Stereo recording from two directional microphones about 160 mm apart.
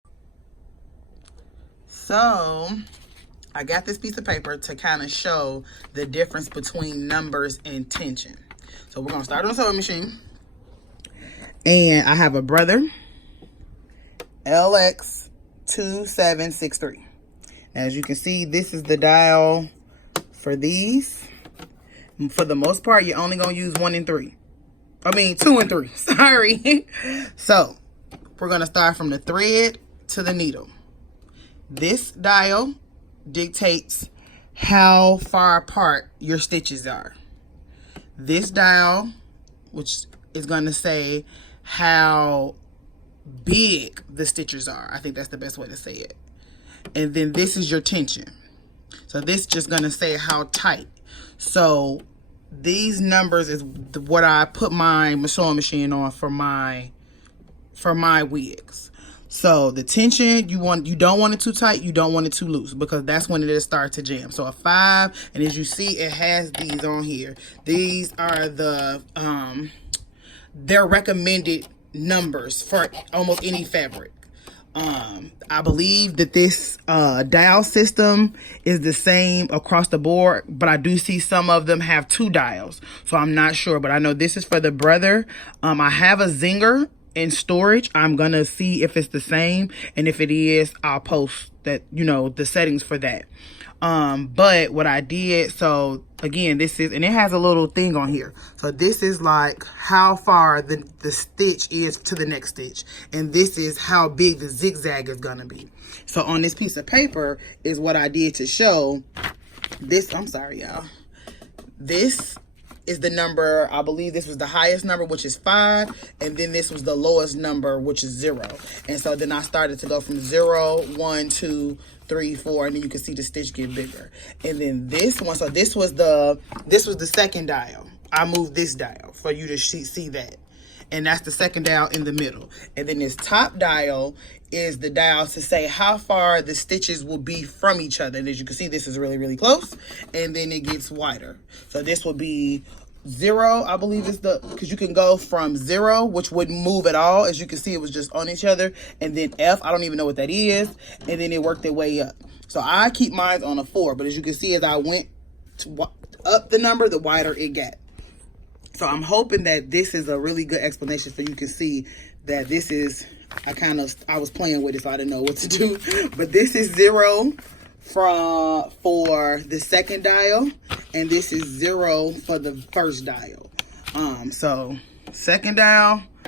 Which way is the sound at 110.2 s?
25° left (ahead or behind).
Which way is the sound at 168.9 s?
20° left (ahead or behind).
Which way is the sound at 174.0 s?
20° left (ahead or behind).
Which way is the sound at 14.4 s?
20° left (ahead or behind).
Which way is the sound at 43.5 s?
35° left (ahead or behind).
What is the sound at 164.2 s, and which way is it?
Speech, 20° left (ahead or behind).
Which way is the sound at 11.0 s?
20° left (ahead or behind).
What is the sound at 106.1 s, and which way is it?
Speech, 10° left (ahead or behind).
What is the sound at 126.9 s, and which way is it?
Speech, 20° left (ahead or behind).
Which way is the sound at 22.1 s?
15° left (ahead or behind).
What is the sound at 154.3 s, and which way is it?
Speech, 30° left (ahead or behind).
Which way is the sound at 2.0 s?
40° left (ahead or behind).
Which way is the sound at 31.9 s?
30° left (ahead or behind).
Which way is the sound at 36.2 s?
40° left (ahead or behind).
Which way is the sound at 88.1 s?
10° left (ahead or behind).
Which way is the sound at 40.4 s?
30° left (ahead or behind).